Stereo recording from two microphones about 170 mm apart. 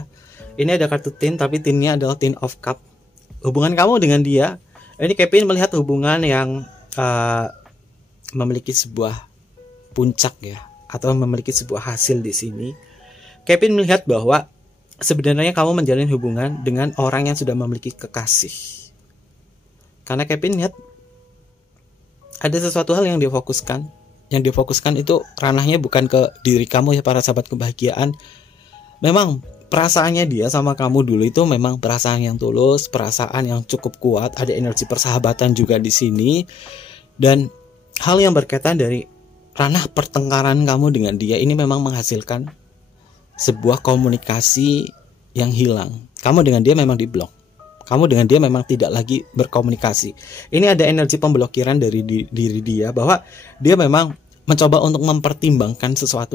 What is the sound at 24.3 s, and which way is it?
Speech, 30° left (ahead or behind).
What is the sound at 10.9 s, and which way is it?
A man's voice, 15° left (ahead or behind).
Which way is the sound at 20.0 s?
15° left (ahead or behind).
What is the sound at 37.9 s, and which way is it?
Speech, 25° left (ahead or behind).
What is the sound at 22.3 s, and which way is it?
Speech, 10° left (ahead or behind).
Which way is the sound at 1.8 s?
20° left (ahead or behind).